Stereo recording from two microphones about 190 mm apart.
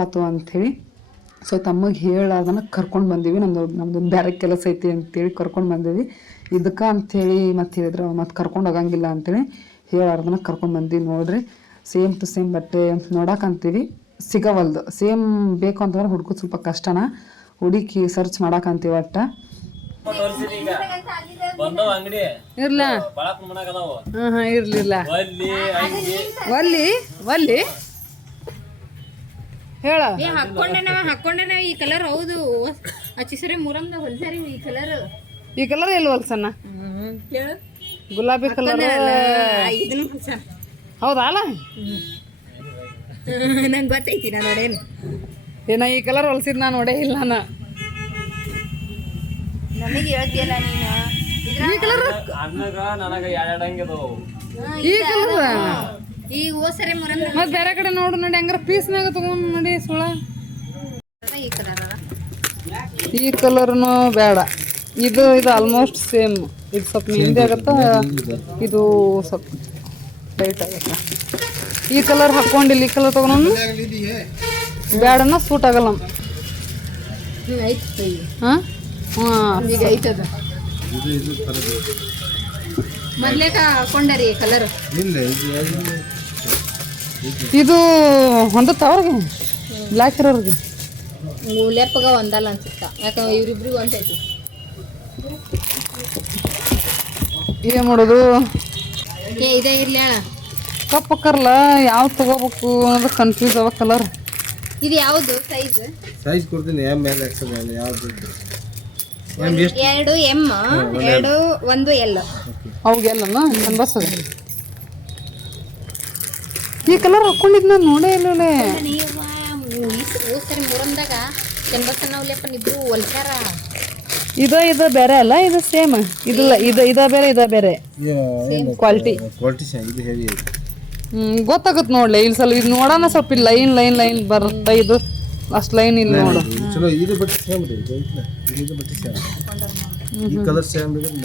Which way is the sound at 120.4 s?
55° right (ahead or behind).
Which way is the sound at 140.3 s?
10° left (ahead or behind).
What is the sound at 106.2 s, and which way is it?
Speech, 15° right (ahead or behind).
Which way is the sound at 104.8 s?
25° right (ahead or behind).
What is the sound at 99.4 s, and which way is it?
Speech, 55° right (ahead or behind).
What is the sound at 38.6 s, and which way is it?
A woman's voice, 75° right (ahead or behind).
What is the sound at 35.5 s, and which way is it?
Speech, 15° right (ahead or behind).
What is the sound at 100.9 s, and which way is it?
Speech, centre (ahead or behind).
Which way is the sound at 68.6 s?
10° left (ahead or behind).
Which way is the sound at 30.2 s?
70° right (ahead or behind).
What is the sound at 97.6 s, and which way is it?
Speech, centre (ahead or behind).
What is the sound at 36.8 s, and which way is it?
A woman's voice, 70° right (ahead or behind).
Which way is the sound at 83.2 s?
50° right (ahead or behind).